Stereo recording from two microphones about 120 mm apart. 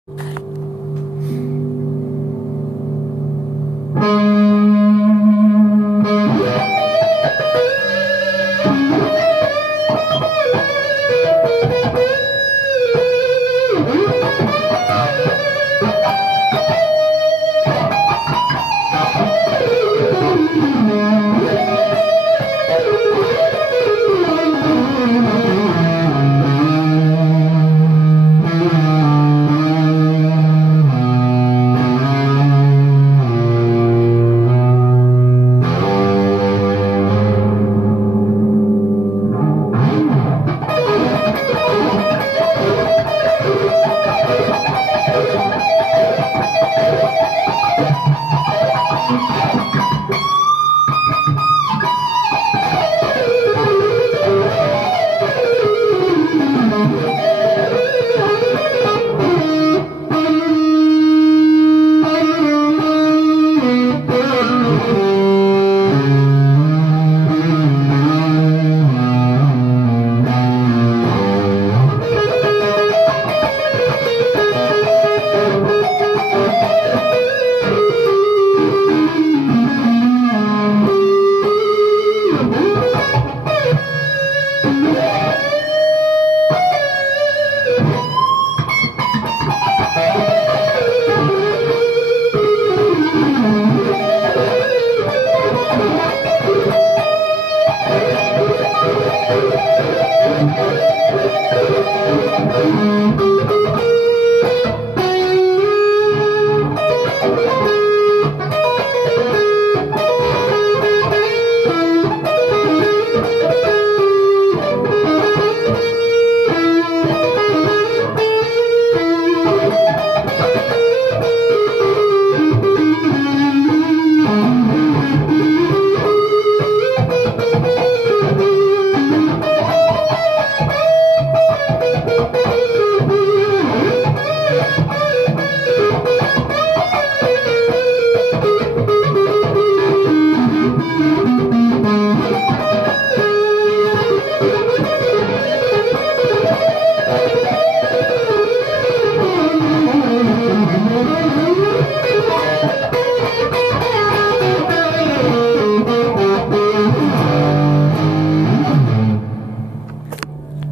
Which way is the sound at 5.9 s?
25° left (ahead or behind).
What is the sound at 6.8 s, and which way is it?
Music, 45° left (ahead or behind).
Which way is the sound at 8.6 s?
30° left (ahead or behind).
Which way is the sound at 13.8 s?
30° left (ahead or behind).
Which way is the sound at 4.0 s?
25° left (ahead or behind).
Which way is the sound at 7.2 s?
30° left (ahead or behind).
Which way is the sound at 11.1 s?
35° left (ahead or behind).